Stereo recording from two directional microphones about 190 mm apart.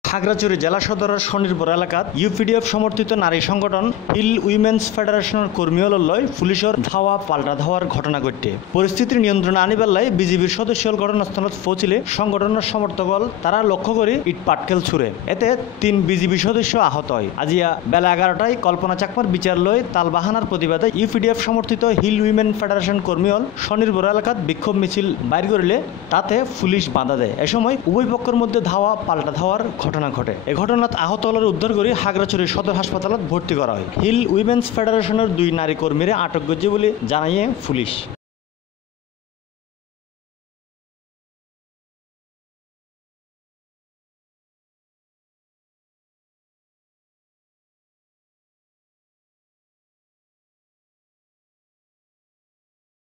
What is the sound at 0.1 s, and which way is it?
A man's voice, 35° left (ahead or behind).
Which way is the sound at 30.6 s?
40° left (ahead or behind).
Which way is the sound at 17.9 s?
45° left (ahead or behind).